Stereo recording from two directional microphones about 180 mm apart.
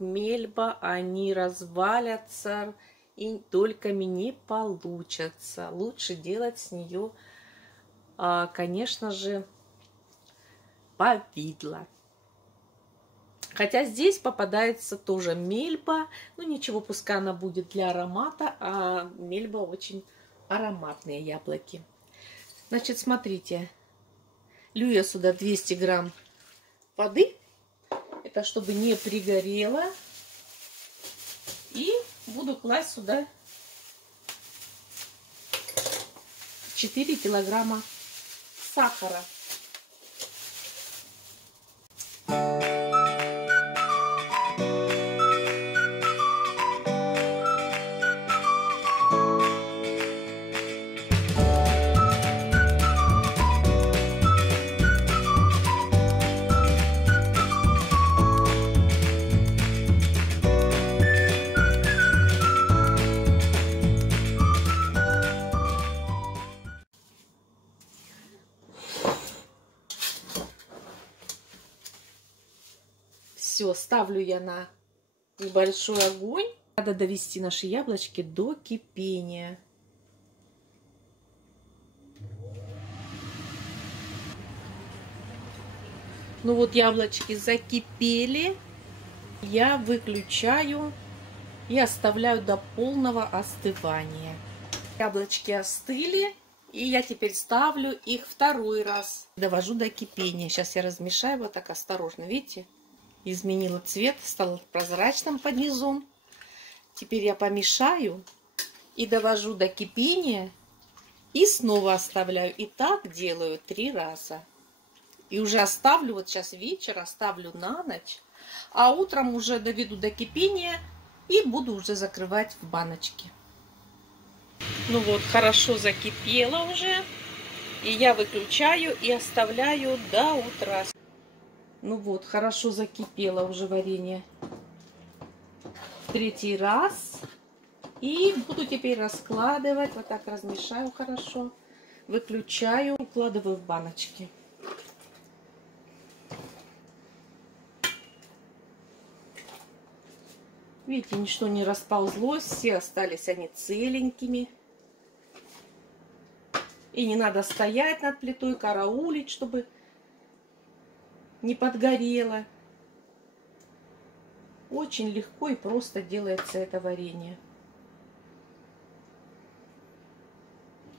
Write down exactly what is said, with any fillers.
мельба, они развалятся и дольками не получатся. Лучше делать с нее, конечно же, повидло. Хотя здесь попадается тоже мельба. Ну ничего, пускай она будет для аромата, а мельба очень ароматные яблоки. Значит, смотрите, лью я сюда двести грамм воды. Это чтобы не пригорело. И буду класть сюда четыре килограмма сахара. Все, ставлю я на небольшой огонь. Надо довести наши яблочки до кипения. Ну вот яблочки закипели. Я выключаю и оставляю до полного остывания. Яблочки остыли. И я теперь ставлю их второй раз. Довожу до кипения. Сейчас я размешаю вот так осторожно. Видите? Изменила цвет, стал прозрачным под низом. Теперь я помешаю и довожу до кипения. И снова оставляю. И так делаю три раза. И уже оставлю, вот сейчас вечер, оставлю на ночь. А утром уже доведу до кипения и буду уже закрывать в баночки. Ну вот, хорошо закипело уже. И я выключаю и оставляю до утра. Ну вот, хорошо закипело уже варенье в третий раз. И буду теперь раскладывать. Вот так размешаю хорошо. Выключаю, укладываю в баночки. Видите, ничто не расползлось. Все остались они целенькими. И не надо стоять над плитой, караулить, чтобы не подгорело. Очень легко и просто делается это варенье.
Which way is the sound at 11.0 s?
10° right (ahead or behind).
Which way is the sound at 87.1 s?
50° right (ahead or behind).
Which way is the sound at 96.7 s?
10° right (ahead or behind).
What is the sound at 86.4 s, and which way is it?
Speech, 30° right (ahead or behind).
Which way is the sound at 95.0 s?
10° left (ahead or behind).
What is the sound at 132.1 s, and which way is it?
Speech, 55° right (ahead or behind).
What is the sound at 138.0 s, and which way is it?
Speech, 30° right (ahead or behind).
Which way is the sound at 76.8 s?
30° right (ahead or behind).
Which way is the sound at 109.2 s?
10° right (ahead or behind).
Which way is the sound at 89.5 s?
40° right (ahead or behind).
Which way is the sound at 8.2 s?
10° right (ahead or behind).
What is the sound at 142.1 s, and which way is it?
Speech, 45° right (ahead or behind).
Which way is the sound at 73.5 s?
55° right (ahead or behind).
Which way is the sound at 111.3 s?
35° right (ahead or behind).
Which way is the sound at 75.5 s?
55° right (ahead or behind).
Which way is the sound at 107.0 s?
35° right (ahead or behind).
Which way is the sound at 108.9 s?
30° right (ahead or behind).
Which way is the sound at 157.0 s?
45° right (ahead or behind).